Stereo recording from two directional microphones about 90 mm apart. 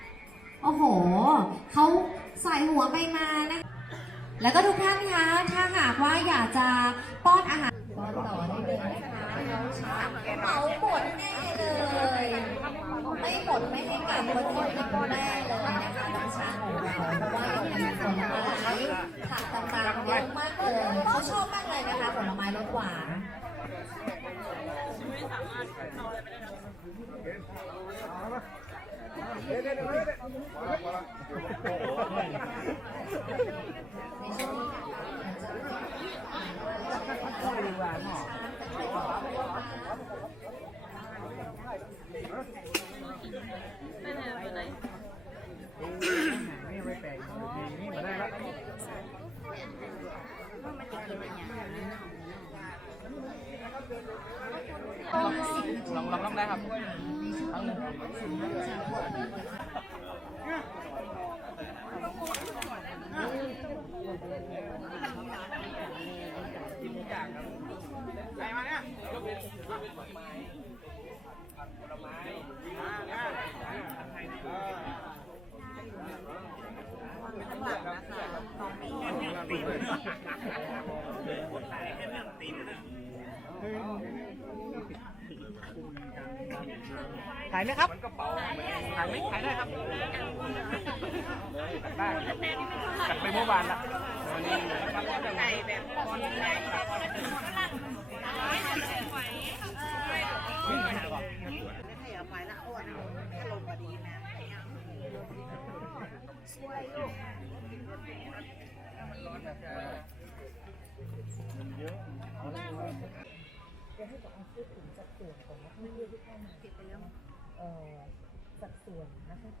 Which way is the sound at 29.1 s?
Centre (ahead or behind).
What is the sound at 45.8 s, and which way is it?
Chuckle, centre (ahead or behind).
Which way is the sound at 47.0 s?
10° left (ahead or behind).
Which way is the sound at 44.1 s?
5° left (ahead or behind).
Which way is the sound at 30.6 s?
5° left (ahead or behind).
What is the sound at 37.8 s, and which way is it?
Chatter, 15° left (ahead or behind).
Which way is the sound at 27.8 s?
5° left (ahead or behind).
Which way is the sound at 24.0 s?
Centre (ahead or behind).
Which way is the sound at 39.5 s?
15° right (ahead or behind).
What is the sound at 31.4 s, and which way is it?
Chatter, 5° left (ahead or behind).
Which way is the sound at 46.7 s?
Centre (ahead or behind).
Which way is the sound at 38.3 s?
5° right (ahead or behind).